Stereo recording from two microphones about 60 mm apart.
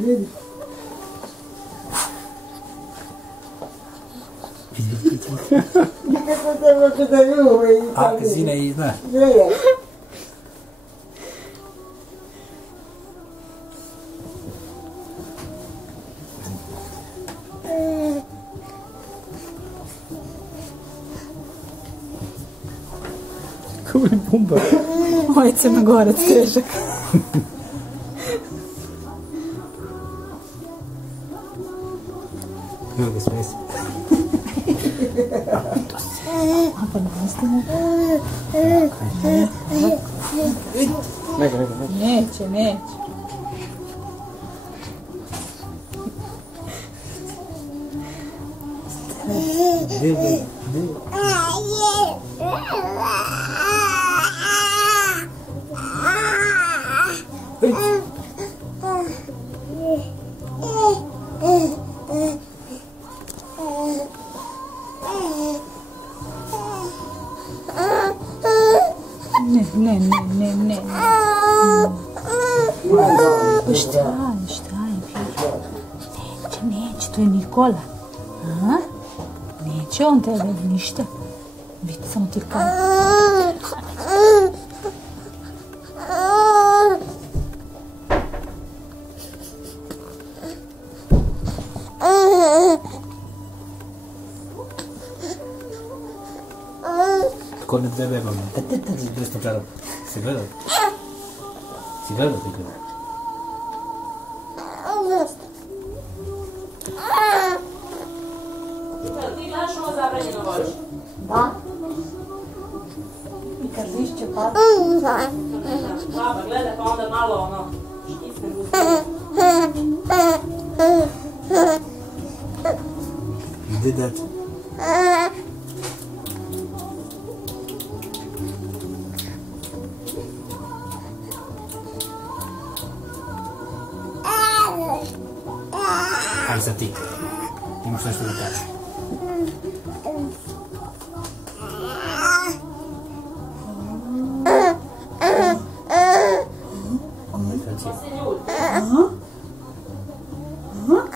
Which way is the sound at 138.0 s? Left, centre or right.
Centre.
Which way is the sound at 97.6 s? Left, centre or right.
Left.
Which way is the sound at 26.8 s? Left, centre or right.
Left.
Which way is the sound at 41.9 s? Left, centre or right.
Right.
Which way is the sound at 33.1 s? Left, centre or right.
Left.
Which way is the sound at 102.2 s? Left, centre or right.
Left.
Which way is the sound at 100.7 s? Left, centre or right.
Centre.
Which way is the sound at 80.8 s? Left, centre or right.
Centre.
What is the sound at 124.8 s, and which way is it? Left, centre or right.
Babbling, centre.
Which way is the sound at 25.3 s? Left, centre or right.
Right.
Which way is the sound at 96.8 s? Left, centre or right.
Centre.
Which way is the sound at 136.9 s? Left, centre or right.
Centre.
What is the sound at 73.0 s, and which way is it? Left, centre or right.
Speech, centre.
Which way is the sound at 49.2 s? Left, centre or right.
Centre.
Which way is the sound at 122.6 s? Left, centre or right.
Centre.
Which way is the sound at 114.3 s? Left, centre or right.
Centre.